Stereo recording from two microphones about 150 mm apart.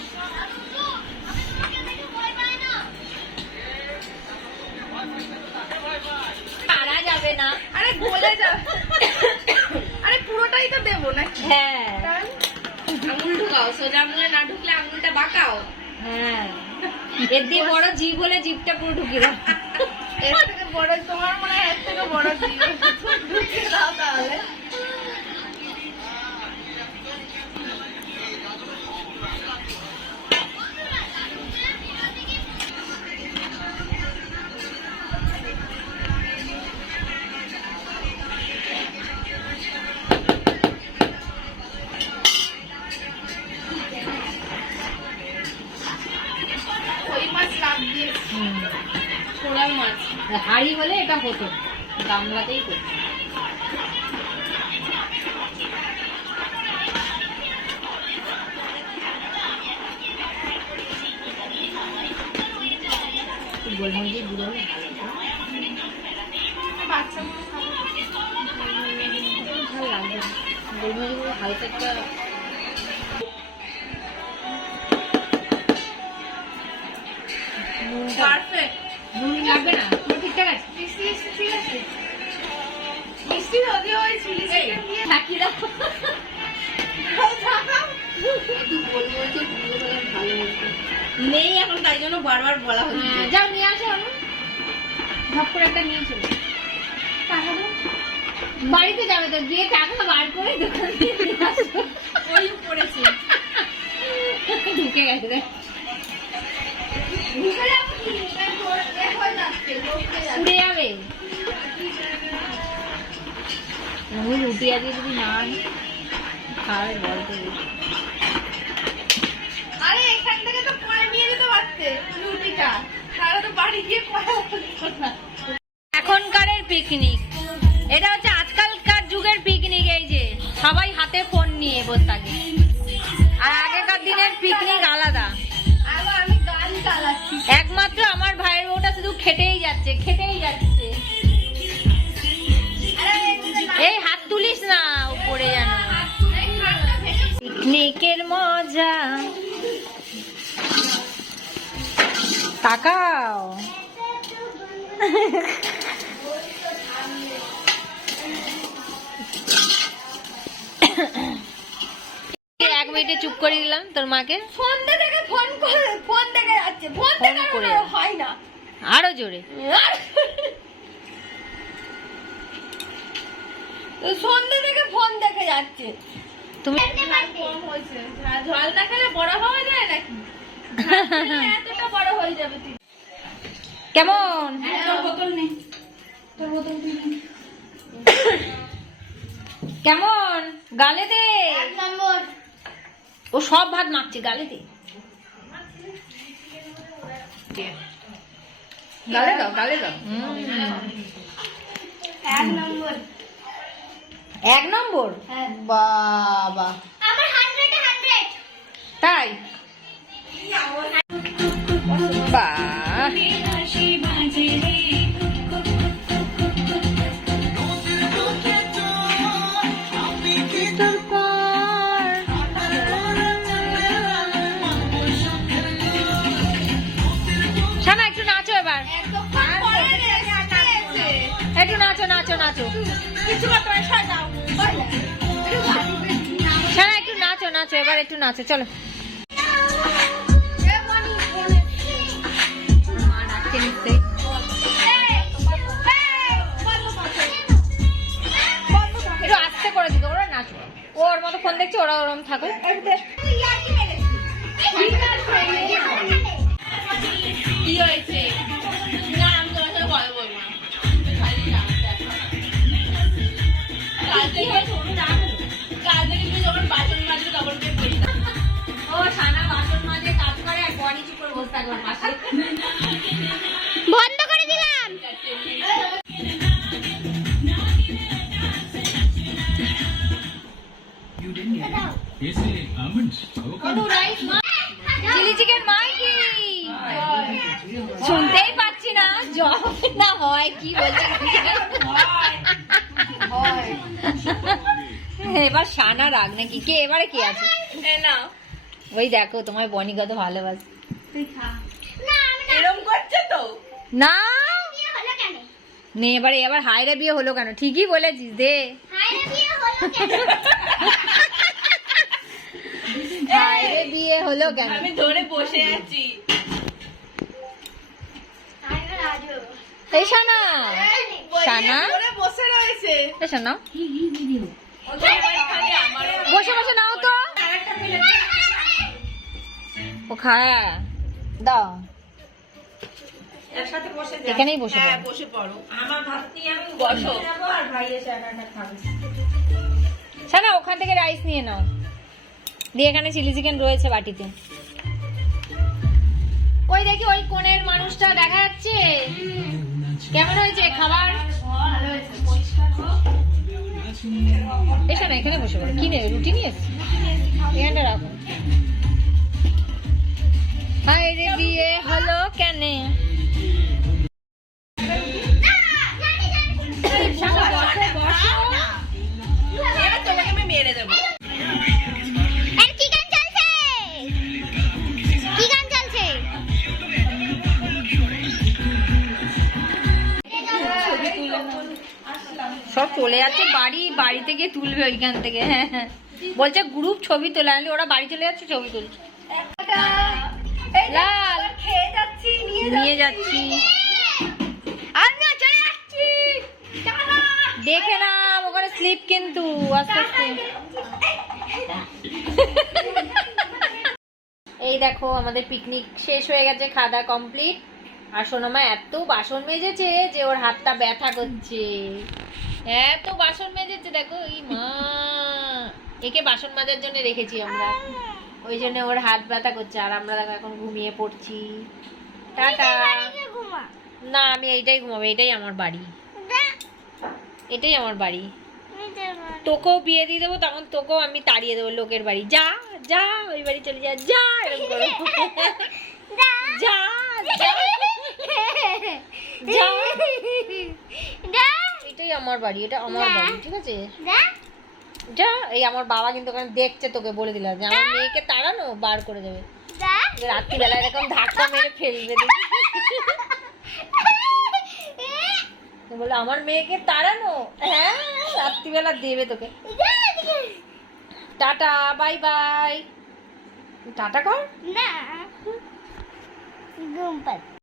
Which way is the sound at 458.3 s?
35° right (ahead or behind).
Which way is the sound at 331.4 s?
20° right (ahead or behind).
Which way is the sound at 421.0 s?
15° right (ahead or behind).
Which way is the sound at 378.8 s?
65° right (ahead or behind).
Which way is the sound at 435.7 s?
15° right (ahead or behind).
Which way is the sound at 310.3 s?
30° right (ahead or behind).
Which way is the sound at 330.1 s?
25° right (ahead or behind).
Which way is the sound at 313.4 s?
15° right (ahead or behind).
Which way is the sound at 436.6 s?
40° right (ahead or behind).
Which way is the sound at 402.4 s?
Centre (ahead or behind).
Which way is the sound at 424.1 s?
30° right (ahead or behind).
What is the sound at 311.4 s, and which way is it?
Fowl, 10° right (ahead or behind).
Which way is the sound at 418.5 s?
20° right (ahead or behind).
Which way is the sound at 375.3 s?
Centre (ahead or behind).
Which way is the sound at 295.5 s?
40° right (ahead or behind).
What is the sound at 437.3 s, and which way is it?
A child's voice, centre (ahead or behind).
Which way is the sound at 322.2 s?
35° left (ahead or behind).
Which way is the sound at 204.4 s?
20° right (ahead or behind).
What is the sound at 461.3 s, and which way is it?
A woman's voice, 25° right (ahead or behind).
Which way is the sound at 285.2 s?
10° left (ahead or behind).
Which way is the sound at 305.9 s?
40° right (ahead or behind).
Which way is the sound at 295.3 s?
20° right (ahead or behind).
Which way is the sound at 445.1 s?
25° right (ahead or behind).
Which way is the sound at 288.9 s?
15° left (ahead or behind).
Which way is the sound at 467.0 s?
10° right (ahead or behind).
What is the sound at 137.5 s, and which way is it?
A woman's voice, 5° right (ahead or behind).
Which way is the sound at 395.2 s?
30° right (ahead or behind).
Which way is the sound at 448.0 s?
30° right (ahead or behind).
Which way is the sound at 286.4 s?
5° left (ahead or behind).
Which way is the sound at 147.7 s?
5° right (ahead or behind).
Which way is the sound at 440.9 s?
5° left (ahead or behind).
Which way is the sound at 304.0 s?
15° right (ahead or behind).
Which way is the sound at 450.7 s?
30° right (ahead or behind).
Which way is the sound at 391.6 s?
15° right (ahead or behind).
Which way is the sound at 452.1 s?
10° left (ahead or behind).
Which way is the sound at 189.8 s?
20° left (ahead or behind).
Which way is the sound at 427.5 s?
35° right (ahead or behind).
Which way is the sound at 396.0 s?
15° right (ahead or behind).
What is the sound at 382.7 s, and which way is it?
A woman's voice, 15° right (ahead or behind).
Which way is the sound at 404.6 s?
20° right (ahead or behind).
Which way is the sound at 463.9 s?
25° right (ahead or behind).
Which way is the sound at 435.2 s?
60° right (ahead or behind).